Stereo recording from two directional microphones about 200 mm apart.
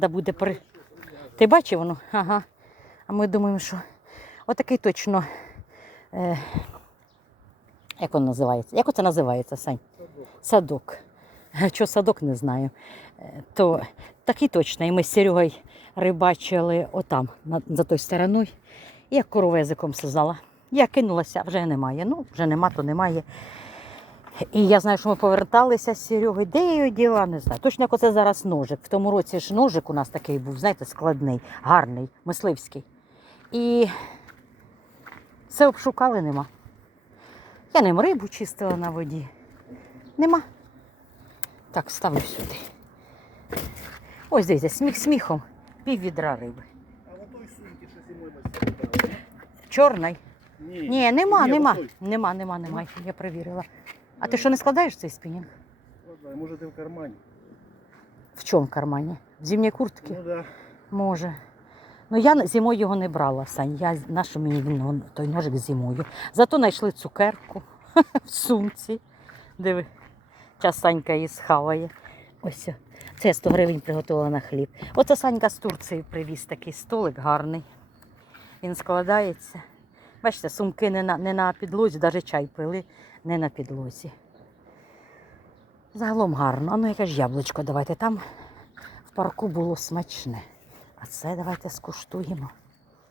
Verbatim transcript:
Буде при... Ти бачив воно? Ага. А ми думаємо, що отакий точно, е... як він називається? Як це називається, Сань? Садок. Що садок, не знаю. То такий точно. І ми з Серегою рибачили отам, за тою стороною. І як корову язиком слизала. Я кинулася, вже немає. Ну, вже нема, то немає. І я знаю, що ми поверталися з Серегою. Де його діла, не знаю. Точно як оце зараз ножик. В тому році ж ножик у нас такий був, знаєте, складний, гарний, мисливський. І все обшукали, нема. Я ним рибу чистила на воді. Нема. Так, ставлю сюди. Ось дивіться, сміх сміхом, пів відра риби. А в той сумці що зимою ми. Чорний? Ні. Ні, нема, Ні, нема. Нема, нема, нема. Я перевірила. А ти що, не складаєш цей спінінг? Складаю. Може, ти в кармані. В чому в кармані? В зимній куртці? Ну, да. Може. Ну, я зимою його не брала, Сань. Я, нашу мені він, той ножик зимою. Зато знайшли цукерку в сумці. Диви. Зараз Санька її схаває. Ось. Це сто гривень приготувала на хліб. Оце Санька з Турції привіз такий столик гарний. Він складається. Бачите, сумки не на, не на підлозі, навіть чай пили не на підлозі. Загалом гарно. А ну яке ж яблучко давайте. Там в парку було смачне. А це давайте скуштуємо.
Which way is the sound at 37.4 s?
25° left (ahead or behind).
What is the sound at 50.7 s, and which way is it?
Speech, 35° left (ahead or behind).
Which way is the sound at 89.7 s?
30° left (ahead or behind).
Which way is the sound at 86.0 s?
20° left (ahead or behind).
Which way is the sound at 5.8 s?
40° left (ahead or behind).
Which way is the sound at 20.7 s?
5° left (ahead or behind).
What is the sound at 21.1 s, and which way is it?
Speech, 25° left (ahead or behind).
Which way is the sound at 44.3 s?
40° left (ahead or behind).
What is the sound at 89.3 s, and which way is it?
A woman's voice, 10° left (ahead or behind).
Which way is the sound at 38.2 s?
35° left (ahead or behind).